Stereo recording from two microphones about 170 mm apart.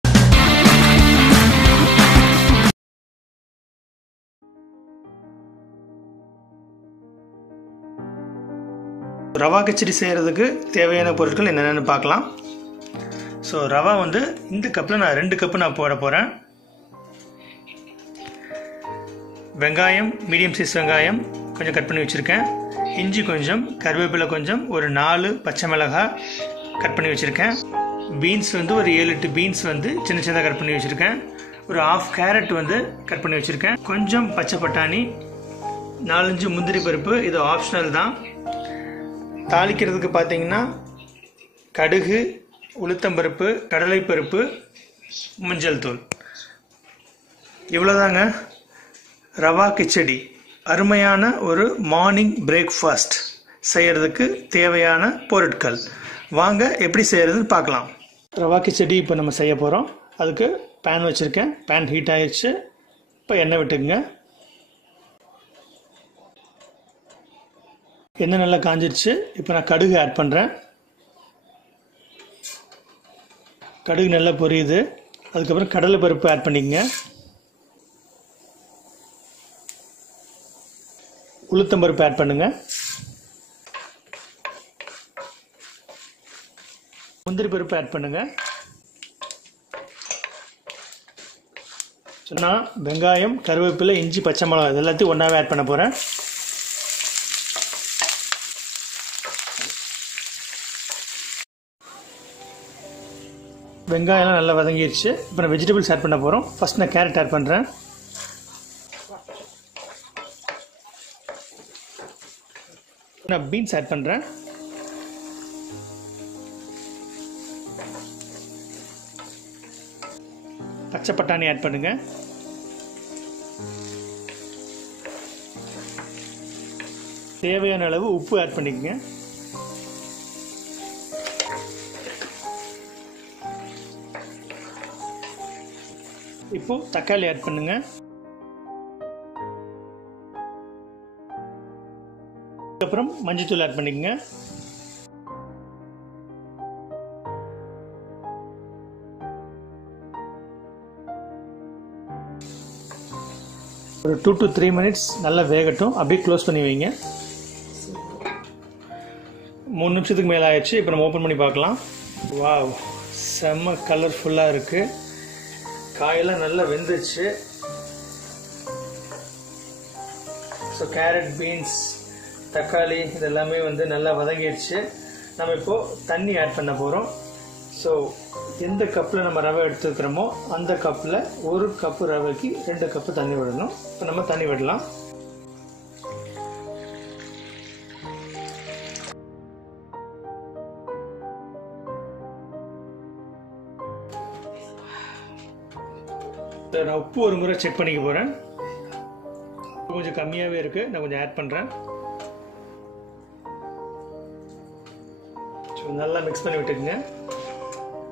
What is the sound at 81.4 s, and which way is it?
Speech, 25° right (ahead or behind).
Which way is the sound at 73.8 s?
35° right (ahead or behind).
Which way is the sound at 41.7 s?
Centre (ahead or behind).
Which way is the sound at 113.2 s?
50° right (ahead or behind).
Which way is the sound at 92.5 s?
30° right (ahead or behind).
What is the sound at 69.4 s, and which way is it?
Speech, 30° right (ahead or behind).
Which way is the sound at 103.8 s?
20° right (ahead or behind).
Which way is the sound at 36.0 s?
Centre (ahead or behind).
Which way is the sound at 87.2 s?
20° right (ahead or behind).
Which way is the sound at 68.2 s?
30° right (ahead or behind).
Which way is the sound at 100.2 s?
10° left (ahead or behind).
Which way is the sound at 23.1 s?
Centre (ahead or behind).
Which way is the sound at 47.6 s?
15° right (ahead or behind).